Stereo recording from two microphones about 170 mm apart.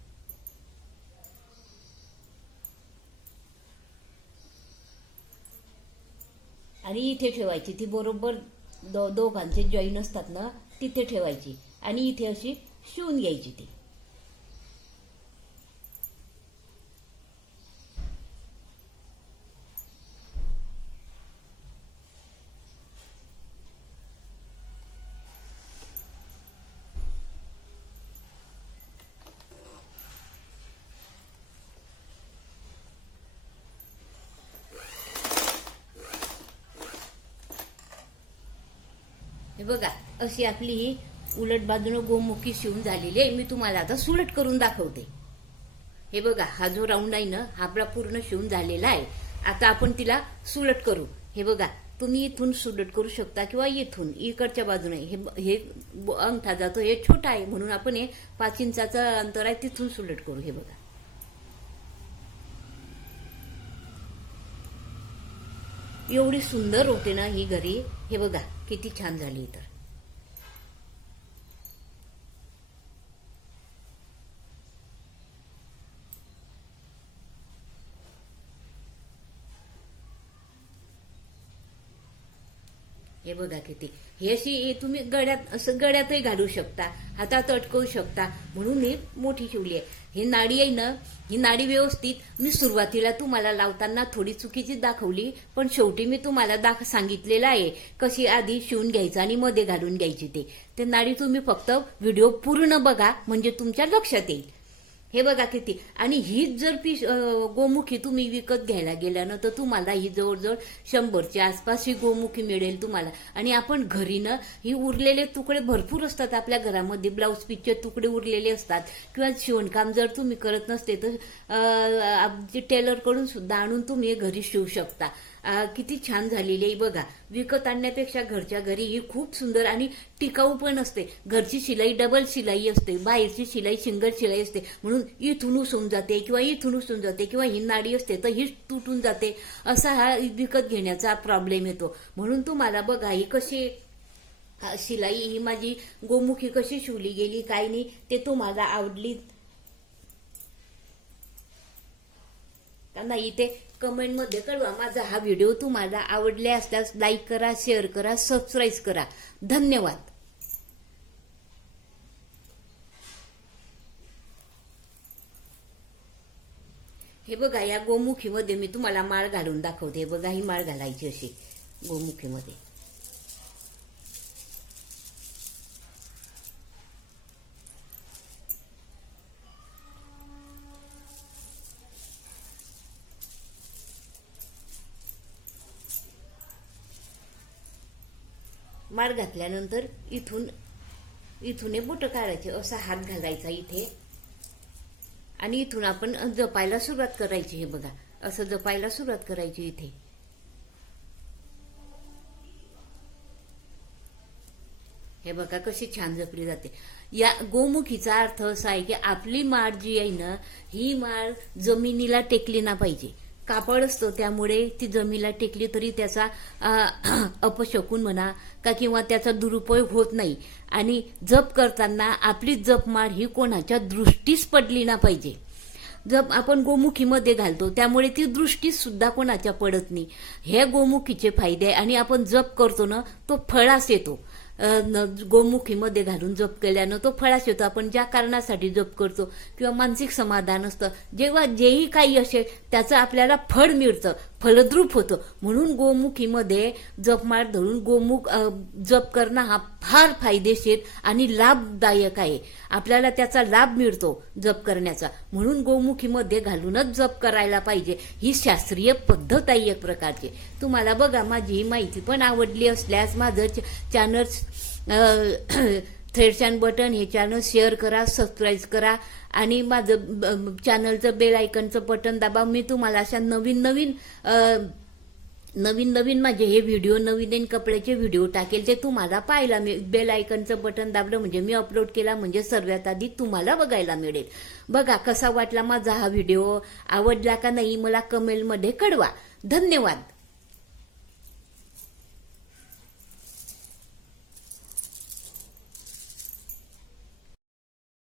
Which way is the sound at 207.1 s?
65° right (ahead or behind).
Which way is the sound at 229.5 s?
65° right (ahead or behind).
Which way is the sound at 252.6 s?
70° right (ahead or behind).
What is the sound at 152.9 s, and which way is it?
A woman's voice, 40° right (ahead or behind).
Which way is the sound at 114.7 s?
60° right (ahead or behind).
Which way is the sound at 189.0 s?
50° right (ahead or behind).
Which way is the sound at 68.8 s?
60° right (ahead or behind).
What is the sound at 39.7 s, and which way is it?
A woman's voice, 60° right (ahead or behind).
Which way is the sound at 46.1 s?
70° right (ahead or behind).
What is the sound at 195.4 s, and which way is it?
A woman's voice, 55° right (ahead or behind).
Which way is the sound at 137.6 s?
60° right (ahead or behind).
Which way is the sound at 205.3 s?
65° right (ahead or behind).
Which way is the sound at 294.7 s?
20° right (ahead or behind).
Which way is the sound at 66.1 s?
50° right (ahead or behind).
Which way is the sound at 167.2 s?
60° right (ahead or behind).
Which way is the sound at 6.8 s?
40° right (ahead or behind).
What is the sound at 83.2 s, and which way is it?
A woman's voice, 65° right (ahead or behind).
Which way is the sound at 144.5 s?
50° right (ahead or behind).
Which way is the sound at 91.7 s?
65° right (ahead or behind).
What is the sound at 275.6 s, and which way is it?
Speech, 65° right (ahead or behind).